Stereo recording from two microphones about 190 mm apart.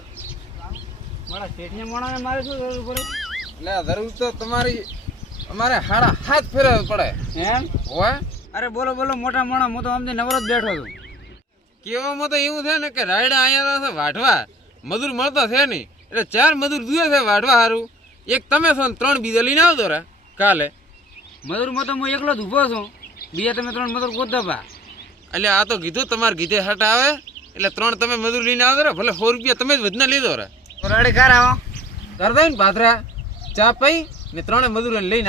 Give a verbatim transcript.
મારા શેઠને મોણાને મારે શું જરૂર પડે? એટલે જરૂર તો તમારી અમારે હાડા હાથ ફેરવવા પડે એમ હોય. અરે બોલો બોલો મોટા મોણા, હું તો આમથી નવરો જ બેઠો છું. કેવામાં તો એવું છે ને કે રાયડા અહીંયા છે વાઢવા, મજૂર મળતો છે નહીં, એટલે ચાર મજૂર જોઈએ છે વાઢવા સારું. એક તમે છો ને ત્રણ બીજા લઈને આવતો રે કાલે. મજૂરમાં તો હું એકલો જ ઊભો છું, બીજા તમે ત્રણ મજૂર ગોતતા પા. એટલે આ તો કીધું તમારે કીધે હટ આવે એટલે ત્રણ તમે મજૂર લઈને આવતો રે, ભલે સો રૂપિયા તમે જ વધના લીધો રે. રેડી કાર આવો કર દો ને પાથરા ચા પી ને ત્રણે મજૂરોને લઈને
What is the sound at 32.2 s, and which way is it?
Speech, 35° left (ahead or behind).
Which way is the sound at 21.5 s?
5° left (ahead or behind).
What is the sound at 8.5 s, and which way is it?
A man's voice, 15° left (ahead or behind).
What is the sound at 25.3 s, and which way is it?
Speech, 15° right (ahead or behind).